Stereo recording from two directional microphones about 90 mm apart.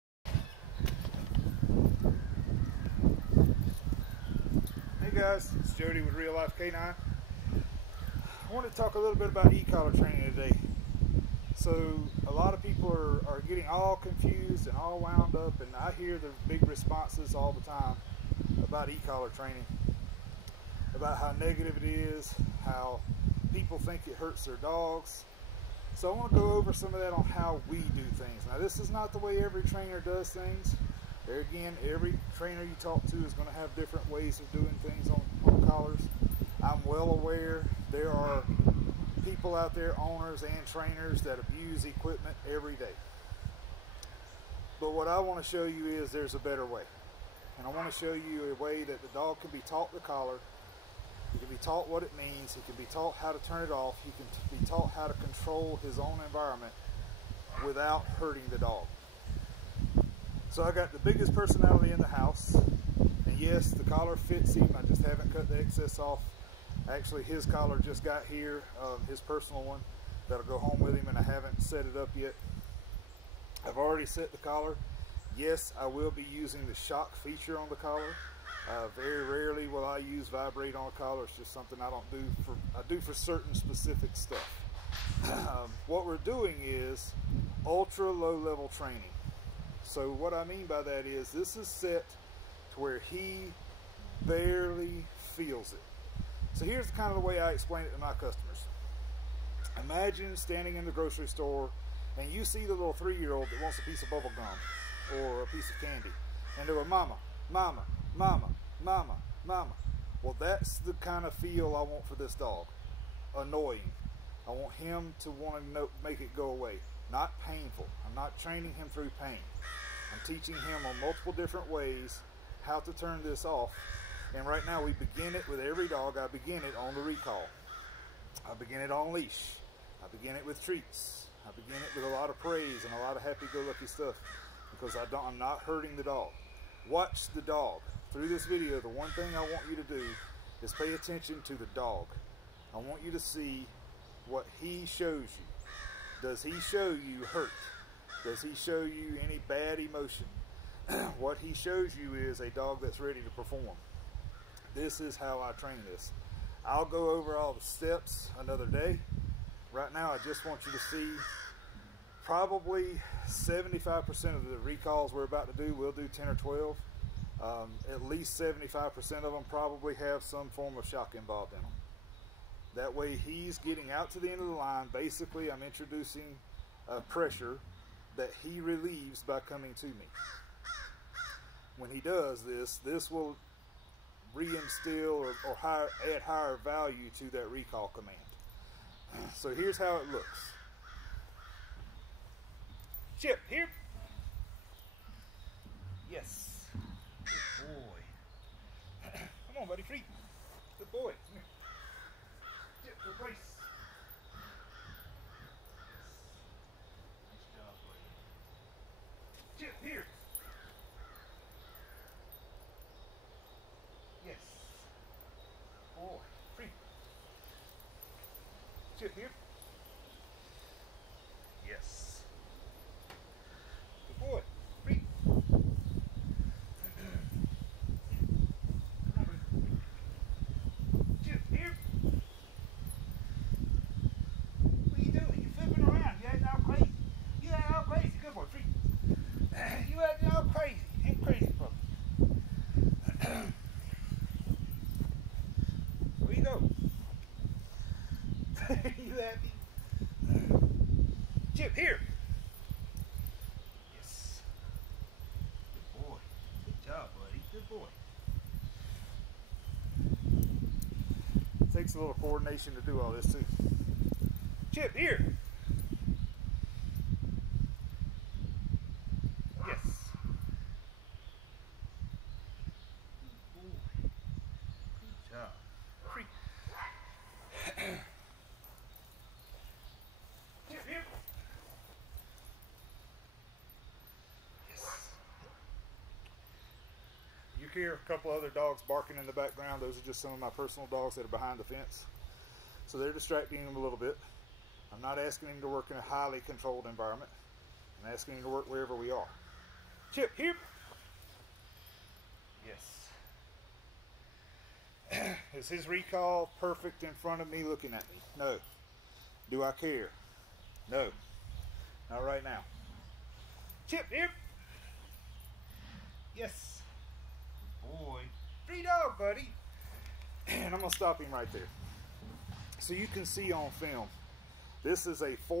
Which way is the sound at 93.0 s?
35° right (ahead or behind).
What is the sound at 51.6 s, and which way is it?
Speech, 40° right (ahead or behind).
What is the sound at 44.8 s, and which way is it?
Speech, 35° right (ahead or behind).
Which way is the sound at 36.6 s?
35° right (ahead or behind).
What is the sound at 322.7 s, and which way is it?
Speech, 35° right (ahead or behind).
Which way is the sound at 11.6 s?
30° right (ahead or behind).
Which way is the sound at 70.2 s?
35° right (ahead or behind).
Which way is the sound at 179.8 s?
40° right (ahead or behind).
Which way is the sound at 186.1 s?
40° right (ahead or behind).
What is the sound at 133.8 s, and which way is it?
Speech, 40° right (ahead or behind).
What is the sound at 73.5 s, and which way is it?
Speech, 40° right (ahead or behind).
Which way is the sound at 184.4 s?
40° right (ahead or behind).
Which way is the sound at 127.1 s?
40° right (ahead or behind).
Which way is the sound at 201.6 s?
90° right.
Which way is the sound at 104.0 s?
20° right (ahead or behind).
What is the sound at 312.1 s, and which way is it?
Speech, 35° right (ahead or behind).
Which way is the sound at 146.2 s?
35° right (ahead or behind).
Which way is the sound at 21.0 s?
35° right (ahead or behind).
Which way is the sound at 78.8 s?
25° right (ahead or behind).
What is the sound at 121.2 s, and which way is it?
Speech, 40° right (ahead or behind).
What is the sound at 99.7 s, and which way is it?
Speech, 40° right (ahead or behind).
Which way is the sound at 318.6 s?
10° right (ahead or behind).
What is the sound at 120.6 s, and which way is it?
Speech, 20° right (ahead or behind).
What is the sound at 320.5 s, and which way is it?
Speech, 25° right (ahead or behind).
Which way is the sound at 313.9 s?
20° right (ahead or behind).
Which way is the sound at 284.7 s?
15° right (ahead or behind).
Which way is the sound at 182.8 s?
40° right (ahead or behind).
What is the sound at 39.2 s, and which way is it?
Speech, 35° right (ahead or behind).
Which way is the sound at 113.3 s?
40° right (ahead or behind).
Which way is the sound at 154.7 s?
40° right (ahead or behind).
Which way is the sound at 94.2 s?
40° right (ahead or behind).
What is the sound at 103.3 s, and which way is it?
Speech, 10° right (ahead or behind).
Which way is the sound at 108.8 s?
35° right (ahead or behind).